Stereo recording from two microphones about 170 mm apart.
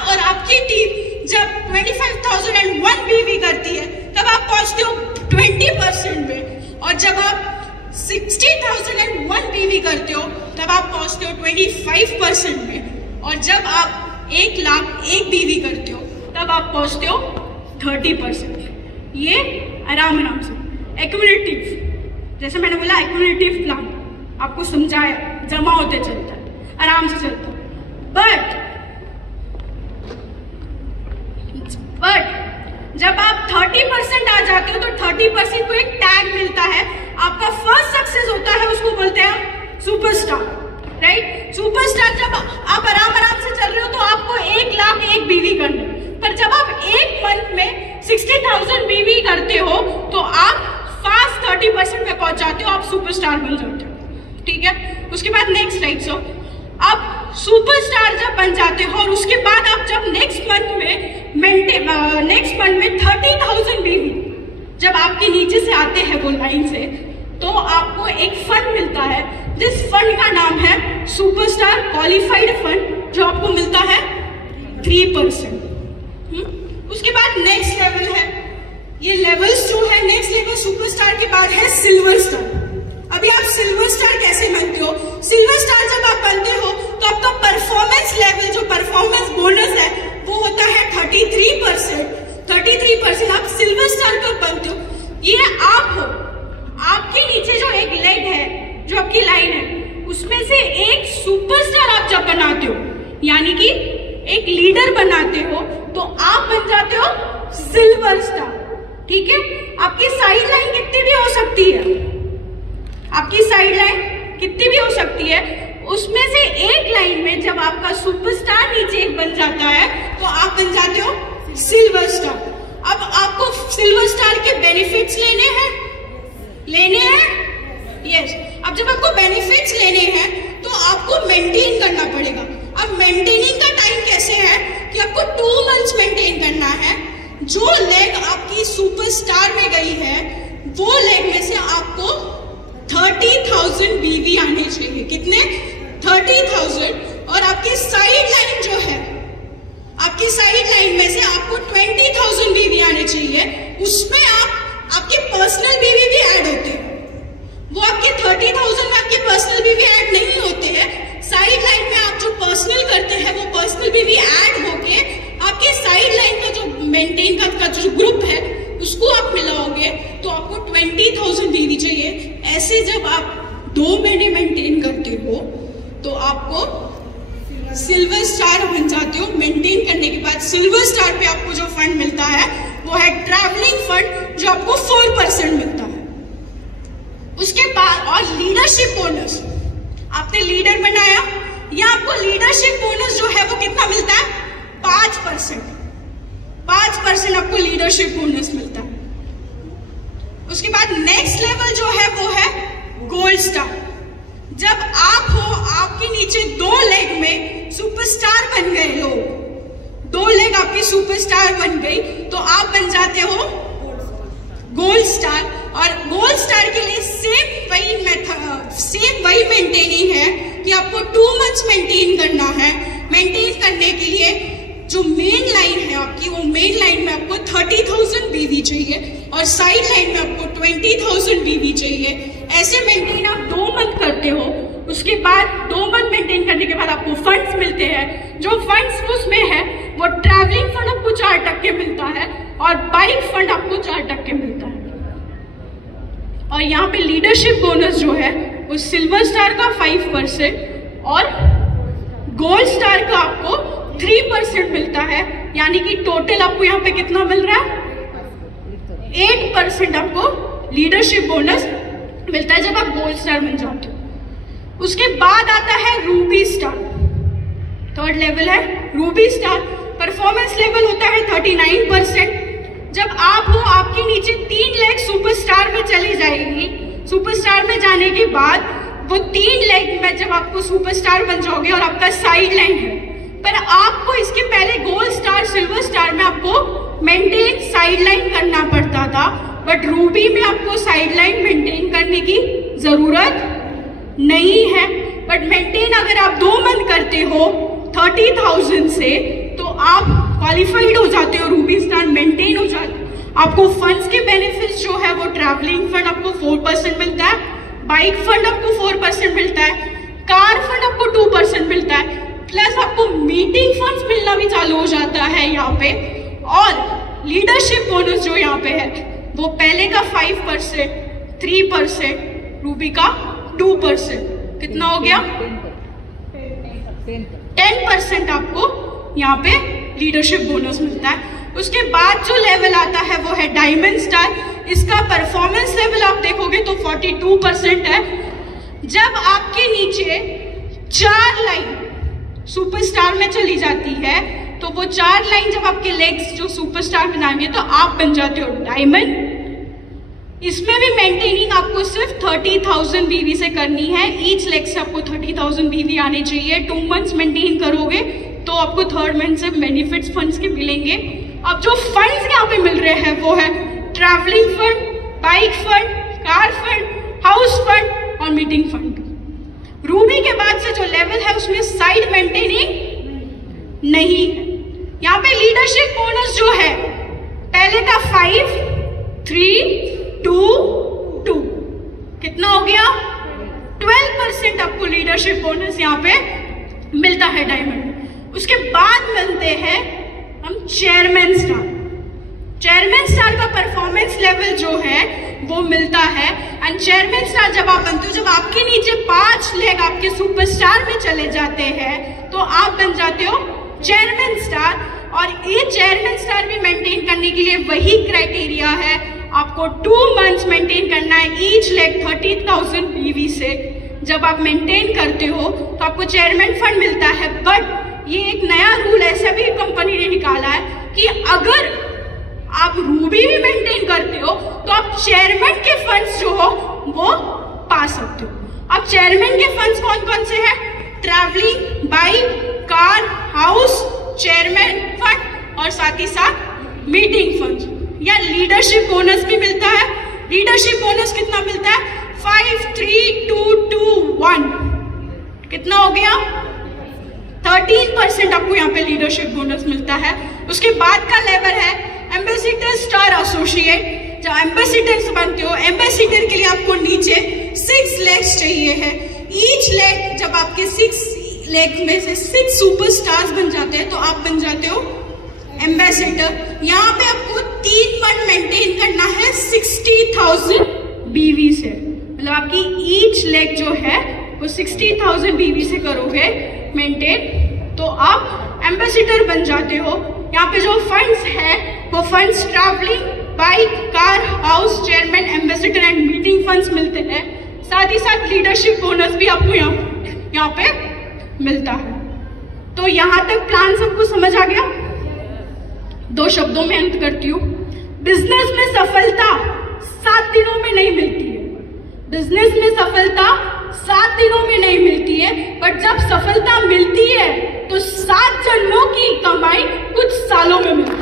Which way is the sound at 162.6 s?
30° left (ahead or behind).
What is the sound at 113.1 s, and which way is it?
A woman's voice, 15° right (ahead or behind).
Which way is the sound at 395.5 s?
5° left (ahead or behind).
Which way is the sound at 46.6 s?
10° right (ahead or behind).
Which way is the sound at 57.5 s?
Centre (ahead or behind).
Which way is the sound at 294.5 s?
5° left (ahead or behind).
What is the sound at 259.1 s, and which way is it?
A woman's voice, 5° left (ahead or behind).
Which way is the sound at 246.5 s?
Centre (ahead or behind).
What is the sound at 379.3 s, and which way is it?
Speech, 10° left (ahead or behind).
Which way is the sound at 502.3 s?
15° left (ahead or behind).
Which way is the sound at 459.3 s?
10° right (ahead or behind).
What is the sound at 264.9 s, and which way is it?
A woman's voice, centre (ahead or behind).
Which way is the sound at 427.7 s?
10° left (ahead or behind).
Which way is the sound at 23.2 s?
10° left (ahead or behind).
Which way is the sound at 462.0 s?
10° right (ahead or behind).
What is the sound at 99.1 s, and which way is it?
A woman's voice, 15° left (ahead or behind).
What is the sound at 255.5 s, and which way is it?
A woman's voice, 5° left (ahead or behind).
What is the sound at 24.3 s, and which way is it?
A woman's voice, 15° left (ahead or behind).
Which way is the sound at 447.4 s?
5° left (ahead or behind).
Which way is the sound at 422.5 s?
10° left (ahead or behind).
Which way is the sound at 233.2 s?
15° left (ahead or behind).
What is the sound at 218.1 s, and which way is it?
A woman's voice, 15° left (ahead or behind).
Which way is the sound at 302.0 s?
15° left (ahead or behind).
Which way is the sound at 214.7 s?
15° left (ahead or behind).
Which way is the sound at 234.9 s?
10° left (ahead or behind).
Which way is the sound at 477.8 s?
5° left (ahead or behind).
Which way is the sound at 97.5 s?
15° left (ahead or behind).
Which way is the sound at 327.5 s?
5° left (ahead or behind).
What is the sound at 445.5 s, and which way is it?
A woman's voice, 5° left (ahead or behind).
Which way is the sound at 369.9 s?
5° left (ahead or behind).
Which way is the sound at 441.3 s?
5° left (ahead or behind).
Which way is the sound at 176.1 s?
20° left (ahead or behind).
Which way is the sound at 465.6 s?
15° left (ahead or behind).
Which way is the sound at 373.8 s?
5° left (ahead or behind).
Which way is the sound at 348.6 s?
Centre (ahead or behind).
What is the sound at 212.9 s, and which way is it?
A man's voice, 15° left (ahead or behind).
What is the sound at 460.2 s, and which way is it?
A woman's voice, 10° left (ahead or behind).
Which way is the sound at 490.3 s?
5° left (ahead or behind).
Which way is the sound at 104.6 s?
Centre (ahead or behind).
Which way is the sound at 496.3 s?
5° left (ahead or behind).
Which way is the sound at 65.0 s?
10° right (ahead or behind).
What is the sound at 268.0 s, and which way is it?
A woman's voice, 5° left (ahead or behind).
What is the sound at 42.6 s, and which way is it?
A woman's voice, 10° right (ahead or behind).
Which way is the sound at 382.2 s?
5° left (ahead or behind).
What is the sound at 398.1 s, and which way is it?
A woman's voice, 15° left (ahead or behind).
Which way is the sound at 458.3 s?
15° left (ahead or behind).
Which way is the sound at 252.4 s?
5° left (ahead or behind).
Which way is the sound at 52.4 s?
5° left (ahead or behind).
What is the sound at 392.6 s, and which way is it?
Speech, 10° left (ahead or behind).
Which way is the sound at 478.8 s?
10° left (ahead or behind).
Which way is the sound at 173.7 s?
25° left (ahead or behind).